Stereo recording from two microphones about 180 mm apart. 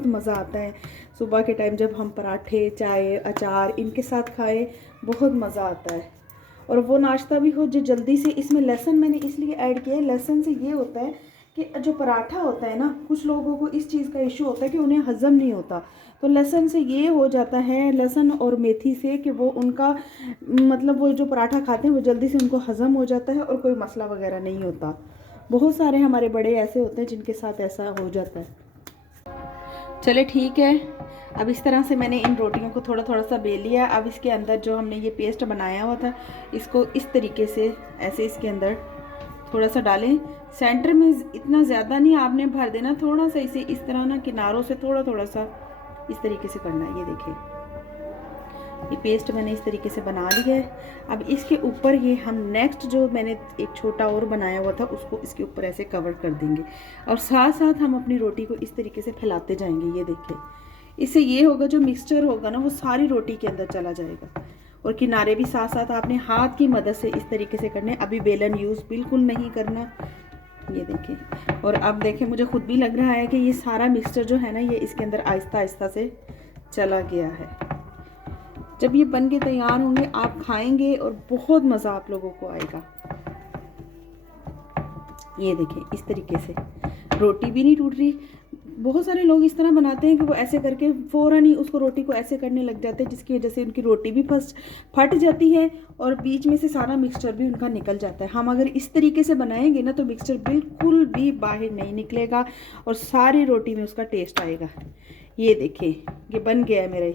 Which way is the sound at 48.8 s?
40° left (ahead or behind).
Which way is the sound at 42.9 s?
40° left (ahead or behind).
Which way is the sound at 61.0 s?
35° left (ahead or behind).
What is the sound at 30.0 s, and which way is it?
A woman's voice, 45° left (ahead or behind).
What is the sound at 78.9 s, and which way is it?
A woman's voice, 35° left (ahead or behind).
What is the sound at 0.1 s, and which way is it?
A woman's voice, 40° left (ahead or behind).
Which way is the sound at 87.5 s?
35° left (ahead or behind).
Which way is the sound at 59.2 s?
40° left (ahead or behind).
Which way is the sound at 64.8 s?
40° left (ahead or behind).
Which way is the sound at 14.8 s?
35° left (ahead or behind).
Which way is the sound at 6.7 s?
35° left (ahead or behind).